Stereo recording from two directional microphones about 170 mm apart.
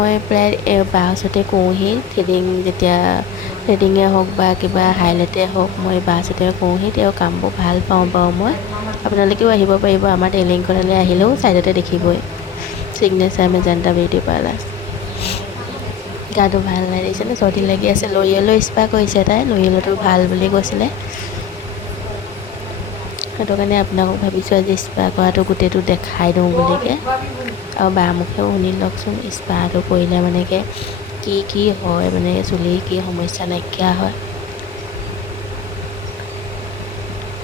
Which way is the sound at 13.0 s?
55° left (ahead or behind).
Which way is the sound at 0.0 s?
50° left (ahead or behind).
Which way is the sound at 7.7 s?
55° left (ahead or behind).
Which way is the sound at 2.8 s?
55° left (ahead or behind).